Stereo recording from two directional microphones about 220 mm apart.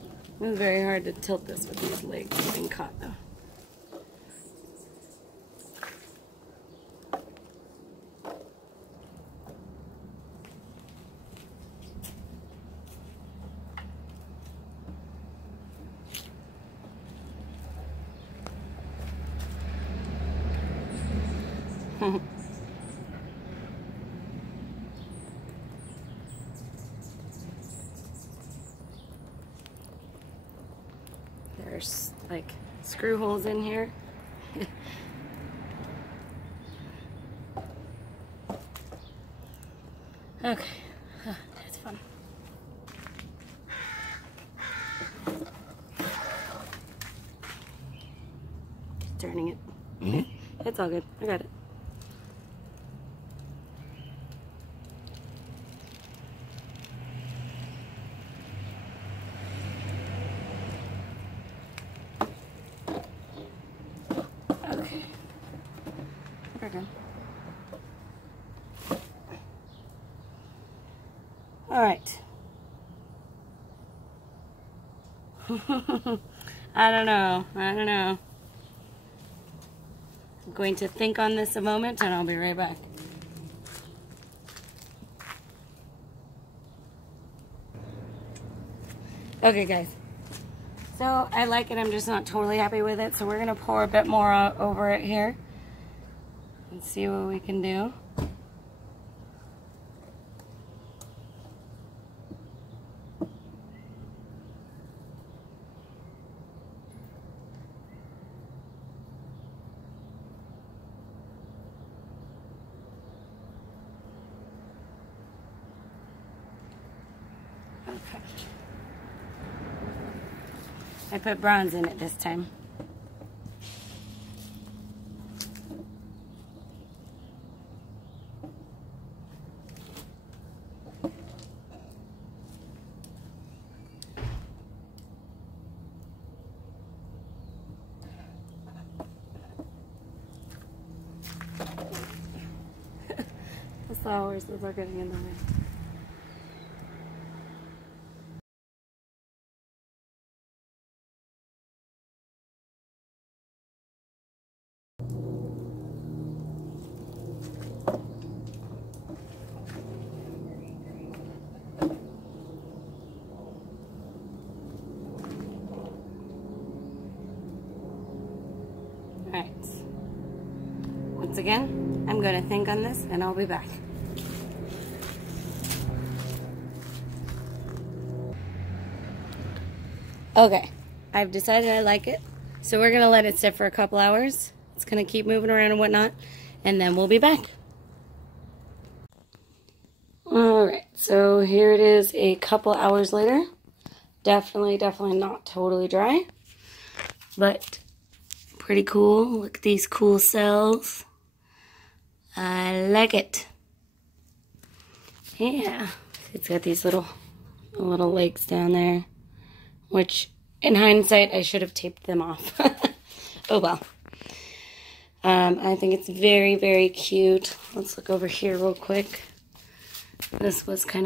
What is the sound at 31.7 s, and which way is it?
Speech, centre (ahead or behind).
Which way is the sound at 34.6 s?
Centre (ahead or behind).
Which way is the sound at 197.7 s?
5° left (ahead or behind).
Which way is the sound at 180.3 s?
25° right (ahead or behind).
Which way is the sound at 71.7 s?
10° right (ahead or behind).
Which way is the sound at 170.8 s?
10° right (ahead or behind).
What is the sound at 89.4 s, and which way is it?
A woman's voice, 35° left (ahead or behind).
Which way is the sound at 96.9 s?
5° right (ahead or behind).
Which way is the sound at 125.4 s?
15° left (ahead or behind).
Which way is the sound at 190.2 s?
10° right (ahead or behind).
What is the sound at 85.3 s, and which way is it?
Walk, 5° right (ahead or behind).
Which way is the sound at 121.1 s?
10° right (ahead or behind).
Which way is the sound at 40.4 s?
5° right (ahead or behind).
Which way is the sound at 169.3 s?
10° right (ahead or behind).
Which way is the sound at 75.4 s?
10° right (ahead or behind).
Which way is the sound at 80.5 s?
5° left (ahead or behind).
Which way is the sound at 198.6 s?
Centre (ahead or behind).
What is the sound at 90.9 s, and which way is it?
A woman's voice, 15° left (ahead or behind).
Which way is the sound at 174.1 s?
30° right (ahead or behind).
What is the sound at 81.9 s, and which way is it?
Zipper, 10° left (ahead or behind).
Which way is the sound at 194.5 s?
5° right (ahead or behind).